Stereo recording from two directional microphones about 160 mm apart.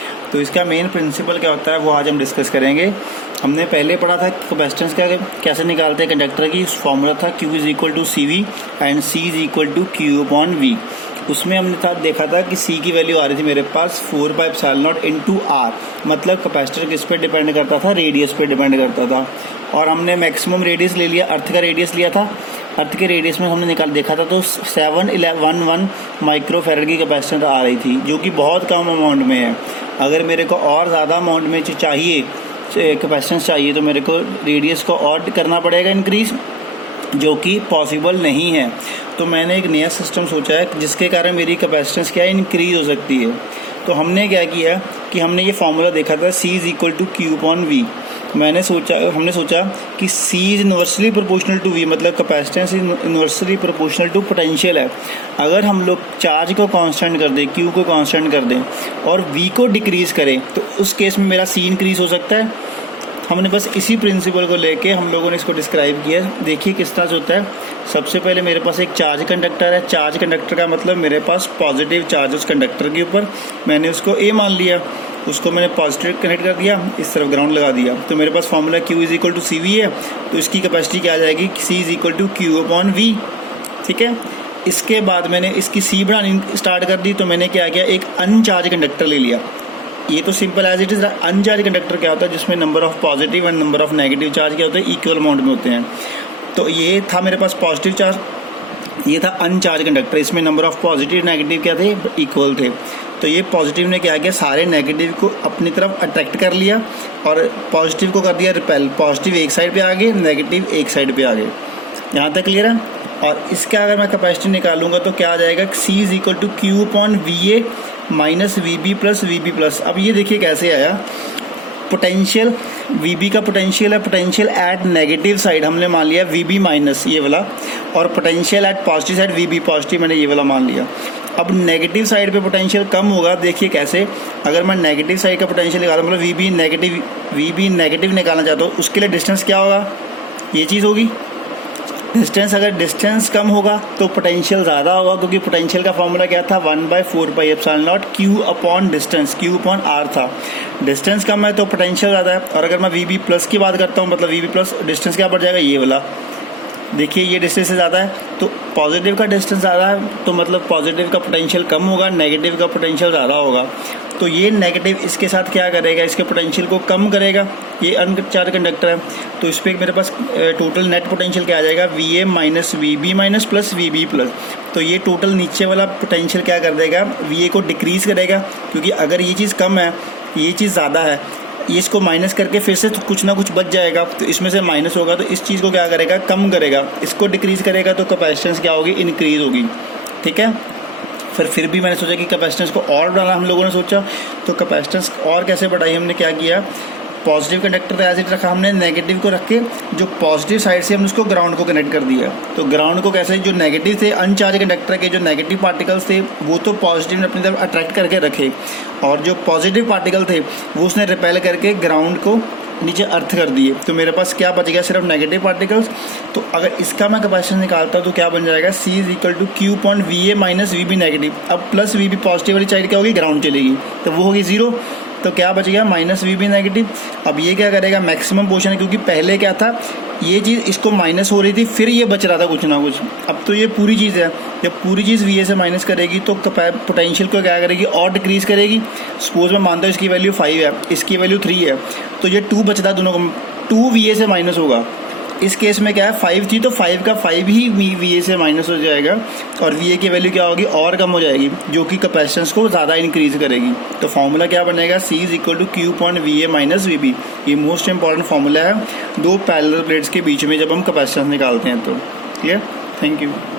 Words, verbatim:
तो इसका main principal क्या होता है वो आज हम डिस्कस करेंगे। हमने पहले पढ़ा था कैपेसिटेंस का कैसे निकालते हैं कंडक्टर की, फॉर्मूला था Q is equal to C we and C is equal to Q upon we. उसमें हमने था देखा था कि C की वैल्यू आ रही थी मेरे पास four by epsilon not into are, मतलब कैपेसिटर किस पे डिपेंड करता था, रेडियस पे डिपेंड करता था। और हमने मैक्सिमम रेडियस ले लिया, अर्थ का रेडियस लिया था। अर्थ के रेडियस में हमने निकाल देखा था तो सेवन वन वन माइक्रोफेरेड की कैपेसिटेंस आ रही थी, जो कि बहुत कम अमाउंट में है। अगर मेरे को और ज़्यादा अमाउंट में चाहिए कैपेसिटेंस चाहिए तो मेरे को रेडियस को और करना पड़ेगा इंक्रीज, जो कि पॉसिबल नहीं है। तो मैंने एक नया सिस्टम सोचा है जिसके कारण मेरी कैपेसिटेंस क्या है, इंक्रीज हो सकती है। तो हमने क्या किया कि हमने ये फॉर्मूला देखा था C is equal to Q upon we. मैंने सोचा हमने सोचा कि C is inversely proportional to V, मतलब capacitance is inversely proportional to potential है। अगर हम लोग चार्ज को कांस्टेंट कर दें, Q को कांस्टेंट कर दें और V को डिक्रीज करें तो उस केस में मेरा C इंक्रीज हो सकता है। हमने बस इसी प्रिंसिपल को लेके हम लोगों ने इसको डिस्क्राइब किया। देखिए किस तरह से होता है। सबसे पहले मेरे पास एक चार्ज कंडक्टर है। चार्ज कंडक्टर का मतलब मेरे पास पॉजिटिव चार्ज उस कंडक्टर के ऊपर, मैंने उसको A मान लिया, उसको मैंने पॉजिटिव कनेक्ट कर दिया, इस तरफ ग्राउंड लगा दिया। तो मेरे पास formula Q is equal to C we है, तो इसकी कैपेसिटी क्या आ जाएगी, C is equal to Q upon we. ठीक है। इसके बाद मैंने इसकी C बढ़ानी स्टार्ट कर दी, तो मैंने क्या किया, एक अनचार्ज कंडक्टर ले लिया। ये तो simple as it is. अनचार्ज conductor क्या होता है, जिसमें number of positive and number of negative charge क्या होते हैं, इक्वल अमाउंट में होते हैं। तो ये था मेरे पास पॉजिटिव चार्ज, ये था अनचार्ज कंडक्टर, इसमें नंबर ऑफ पॉजिटिव नेगेटिव क्या थे, इक्वल थे। तो ये पॉजिटिव ने क्या किया, सारे नेगेटिव को अपनी तरफ अट्रैक्ट कर लिया और पॉजिटिव को कर दिया रिपेल। पॉजिटिव एक साइड पे आ गए, नेगेटिव एक साइड पे आ गए। यहाँ तक क्लियर है। और इसका अगर मैं कैपेसिटी निकालूंगा तो क्या आ जाएगा, C is equal to Q upon V A minus we B plus we B plus. अब ये देखिए कैसे आया, पोटेंशियल V B का पोटेंशियल है, पोटेंशियल एट नेगेटिव साइड हमने मान लिया V B माइनस ये वाला, और potential at positive side V B positive मैंने ये वाला मान लिया। अब नेगेटिव साइड पे पोटेंशियल कम होगा, देखिए कैसे। अगर मैं नेगेटिव साइड का पोटेंशियल निकालूँ, मतलब V B negative V B negative निकालना चाहता हूँ, उसके लिए डिस्टेंस क्या होगा, ये चीज़ होगी डिस्टेंस। अगर डिस्टेंस कम होगा तो पोटेंशियल ज़्यादा होगा, क्योंकि पोटेंशियल का फॉर्मूला क्या था, one by four by epsilon not Q upon distance, Q upon are था। डिस्टेंस कम है तो पोटेंशियल ज़्यादा है। और अगर मैं वी बी प्लस की बात करता हूँ, मतलब वी बी प्लस डिस्टेंस क्या बढ़ जाएगा, ये वाला देखिए, ये डिस्टेंस से ज़्यादा है तो पॉजिटिव का डिस्टेंस ज़्यादा है, तो मतलब पॉजिटिव का पोटेंशियल कम होगा, नेगेटिव का पोटेंशियल ज़्यादा होगा। तो ये नेगेटिव इसके साथ क्या करेगा, इसके पोटेंशियल को कम करेगा। ये अनचार्ज कंडक्टर है, तो इस पर मेरे पास टोटल नेट पोटेंशियल क्या आ जाएगा, V A minus we B minus plus we B plus. तो ये टोटल नीचे वाला पोटेंशियल क्या कर देगा, वी ए को डिक्रीज़ करेगा, क्योंकि अगर ये चीज़ कम है, ये चीज़ ज़्यादा है, ये इसको माइनस करके फिर से तो कुछ ना कुछ बच जाएगा, तो इसमें से माइनस होगा, तो इस चीज़ को क्या करेगा, कम करेगा। इसको डिक्रीज़ करेगा तो कैपेसिटेंस क्या होगी, इंक्रीज़ होगी। ठीक है। फिर फिर भी मैंने सोचा कि कैपेसिटेंस को और बढ़ाना, हम लोगों ने सोचा, तो कैपेसिटेंस और कैसे बढ़ाई, हमने क्या किया, पॉजिटिव कंडक्टर एज इट रखा हमने, नेगेटिव को रख के जो पॉजिटिव साइड से हमने उसको ग्राउंड को कनेक्ट कर दिया। तो ग्राउंड को कैसे, जो नेगेटिव थे अनचार्ज कंडक्टर के जो नेगेटिव पार्टिकल्स थे वो तो पॉजिटिव ने अपनी तरफ अट्रैक्ट करके रखे, और जो पॉजिटिव पार्टिकल थे वो उसने रिपेल करके ग्राउंड को नीचे अर्थ कर दिए। तो मेरे पास क्या बच गया, सिर्फ नेगेटिव पार्टिकल्स। तो अगर इसका मैं कैपेसिटेंस निकालता हूँ तो क्या बन जाएगा, C is equal to Q point V A minus we B negative. अब प्लस वी बी पॉजिटिव वाली साइड क्या होगी, ग्राउंड चलेगी, तो वो होगी जीरो। तो क्या बच गया, माइनस वी बी नेगेटिव। अब ये क्या करेगा, मैक्सिमम पोर्शन है, क्योंकि पहले क्या था, ये चीज़ इसको माइनस हो रही थी, फिर ये बच रहा था कुछ ना कुछ। अब तो ये पूरी चीज़ है, जब पूरी चीज़ वी ए से माइनस करेगी तो पोटेंशियल को क्या करेगी, और डिक्रीज़ करेगी। सपोज मैं मानता हूँ इसकी वैल्यू फाइव है, इसकी वैल्यू थ्री है, तो ये टू बचता है, दोनों को टू वी ए से माइनस होगा। इस केस में क्या है, फाइव थी तो फाइव का फाइव ही वी ए से माइनस हो जाएगा, और वी ए की वैल्यू क्या होगी, और कम हो जाएगी, जो कि कैपेसिटेंस को ज़्यादा इंक्रीज करेगी। तो फॉर्मूला क्या बनेगा, C is equal to Q point V A minus we B. ये मोस्ट इंपॉर्टेंट फॉर्मूला है दो पैरेलल प्लेट्स के बीच में जब हम कैपेसिटेंस निकालते हैं। तो क्लियर, थैंक यू।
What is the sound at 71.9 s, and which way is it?
Speech, 90° right.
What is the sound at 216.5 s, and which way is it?
Speech, 90° right.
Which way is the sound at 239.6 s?
90° right.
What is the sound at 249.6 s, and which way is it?
Speech, 90° right.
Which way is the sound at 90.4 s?
90° right.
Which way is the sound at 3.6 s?
65° right (ahead or behind).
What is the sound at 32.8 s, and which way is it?
Speech, 85° right.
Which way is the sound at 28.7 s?
90° right.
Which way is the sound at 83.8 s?
90° right.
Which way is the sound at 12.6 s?
90° right.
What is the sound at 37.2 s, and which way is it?
Speech, 90° right.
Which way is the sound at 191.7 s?
90° right.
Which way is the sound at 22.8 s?
70° right (ahead or behind).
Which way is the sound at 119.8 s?
90° right.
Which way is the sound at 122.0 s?
90° right.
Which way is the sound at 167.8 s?
90° right.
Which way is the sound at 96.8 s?
90° right.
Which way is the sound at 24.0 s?
75° right (ahead or behind).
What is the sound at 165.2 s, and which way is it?
Speech, 90° right.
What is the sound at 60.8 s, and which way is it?
Speech, 90° right.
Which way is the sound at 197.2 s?
90° right.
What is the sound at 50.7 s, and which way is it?
Speech, 75° right (ahead or behind).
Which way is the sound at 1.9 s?
90° right.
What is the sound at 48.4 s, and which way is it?
Speech, 80° right.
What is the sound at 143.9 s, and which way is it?
Speech, 90° right.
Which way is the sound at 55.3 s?
90° right.